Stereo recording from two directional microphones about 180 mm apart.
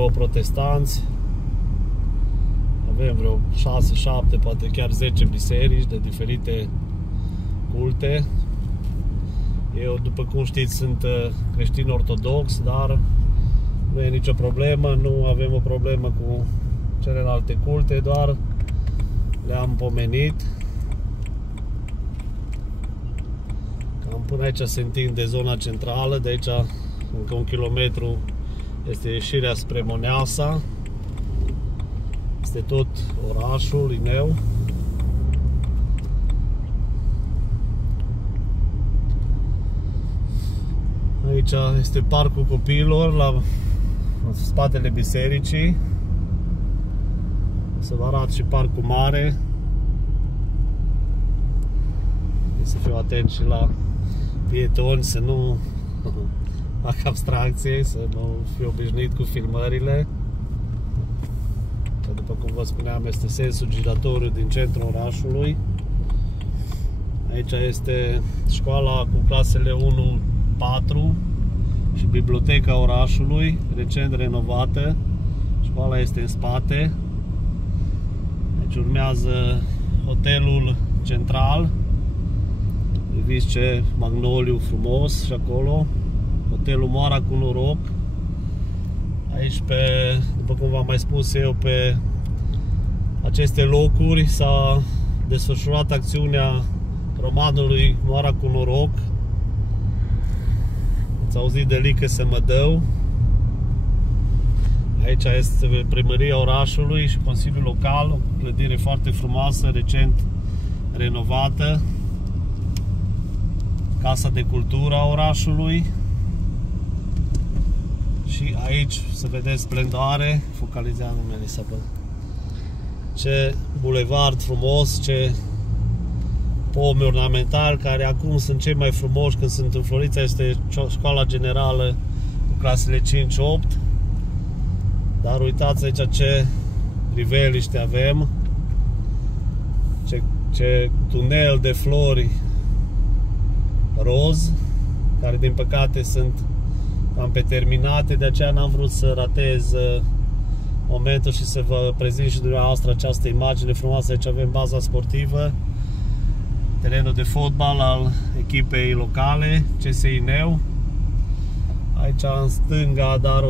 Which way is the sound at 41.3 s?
65° left (ahead or behind).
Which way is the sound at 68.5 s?
45° left (ahead or behind).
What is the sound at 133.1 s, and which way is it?
Speech, 25° left (ahead or behind).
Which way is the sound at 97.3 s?
75° left (ahead or behind).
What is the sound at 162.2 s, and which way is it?
Speech, 65° left (ahead or behind).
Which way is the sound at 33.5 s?
65° left (ahead or behind).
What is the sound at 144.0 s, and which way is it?
Speech, 65° left (ahead or behind).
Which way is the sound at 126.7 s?
45° left (ahead or behind).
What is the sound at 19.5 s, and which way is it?
Speech, 55° left (ahead or behind).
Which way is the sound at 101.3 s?
75° left (ahead or behind).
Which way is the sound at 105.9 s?
40° left (ahead or behind).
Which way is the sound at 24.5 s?
65° left (ahead or behind).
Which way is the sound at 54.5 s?
65° left (ahead or behind).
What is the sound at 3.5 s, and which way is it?
Speech, 60° left (ahead or behind).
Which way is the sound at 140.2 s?
60° left (ahead or behind).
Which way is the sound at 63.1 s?
65° left (ahead or behind).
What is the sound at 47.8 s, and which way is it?
Speech, 90° left.